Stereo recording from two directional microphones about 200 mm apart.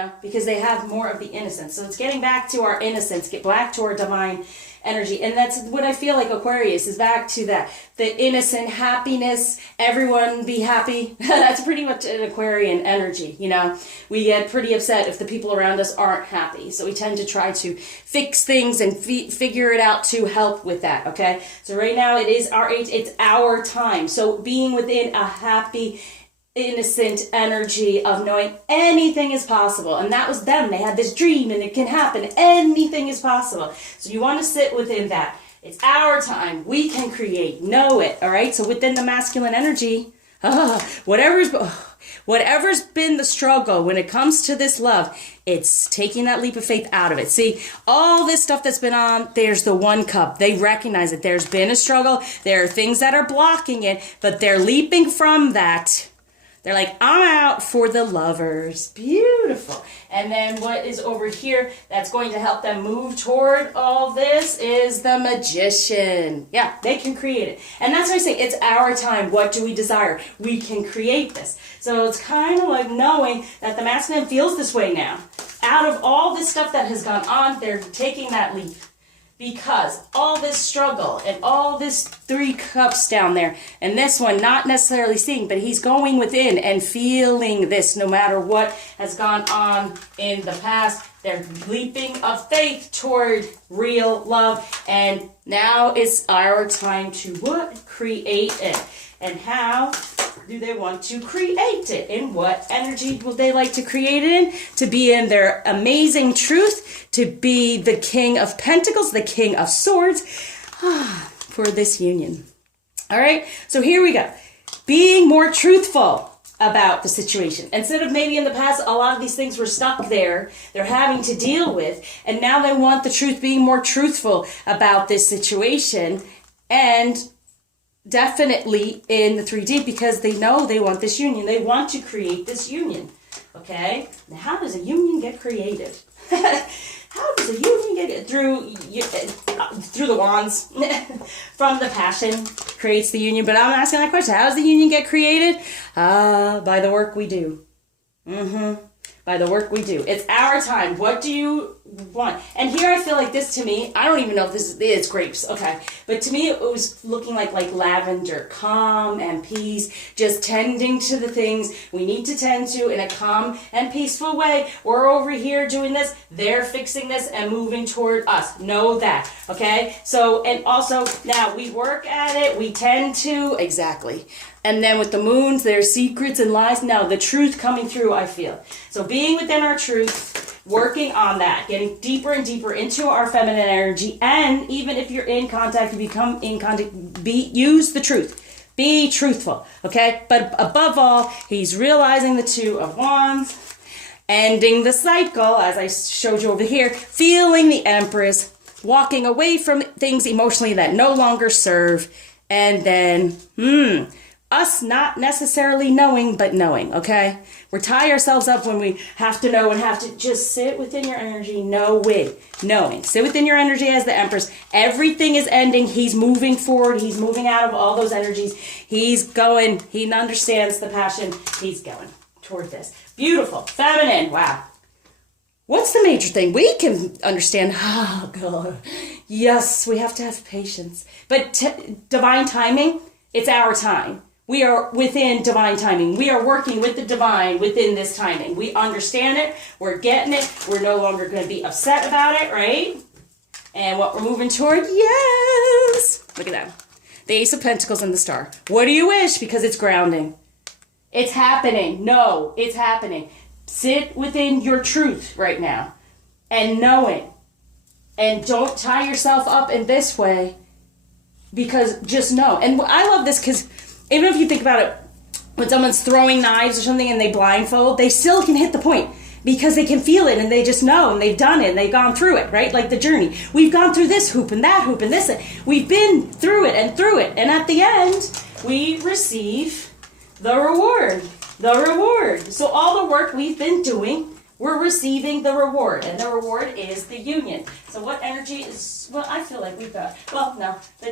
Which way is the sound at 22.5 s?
45° left (ahead or behind).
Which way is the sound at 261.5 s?
45° left (ahead or behind).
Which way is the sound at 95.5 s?
45° left (ahead or behind).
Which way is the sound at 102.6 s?
45° left (ahead or behind).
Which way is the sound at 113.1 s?
45° left (ahead or behind).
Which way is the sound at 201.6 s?
45° left (ahead or behind).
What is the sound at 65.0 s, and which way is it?
Speech, 45° left (ahead or behind).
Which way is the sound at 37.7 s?
45° left (ahead or behind).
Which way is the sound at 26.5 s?
45° left (ahead or behind).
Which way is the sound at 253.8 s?
40° left (ahead or behind).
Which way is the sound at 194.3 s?
50° left (ahead or behind).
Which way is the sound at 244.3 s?
45° left (ahead or behind).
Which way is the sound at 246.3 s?
45° left (ahead or behind).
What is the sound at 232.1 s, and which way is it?
Speech, 50° left (ahead or behind).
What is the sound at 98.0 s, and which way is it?
Speech, 40° left (ahead or behind).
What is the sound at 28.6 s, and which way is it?
A woman's voice, 40° left (ahead or behind).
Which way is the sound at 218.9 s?
45° left (ahead or behind).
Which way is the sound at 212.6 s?
45° left (ahead or behind).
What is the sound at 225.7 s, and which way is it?
Speech, 45° left (ahead or behind).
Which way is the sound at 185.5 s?
40° left (ahead or behind).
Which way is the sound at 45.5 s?
45° left (ahead or behind).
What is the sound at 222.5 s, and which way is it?
Speech, 10° left (ahead or behind).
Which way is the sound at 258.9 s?
40° left (ahead or behind).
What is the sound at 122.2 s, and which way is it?
Speech, 45° left (ahead or behind).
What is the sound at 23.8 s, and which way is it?
A woman's voice, 40° left (ahead or behind).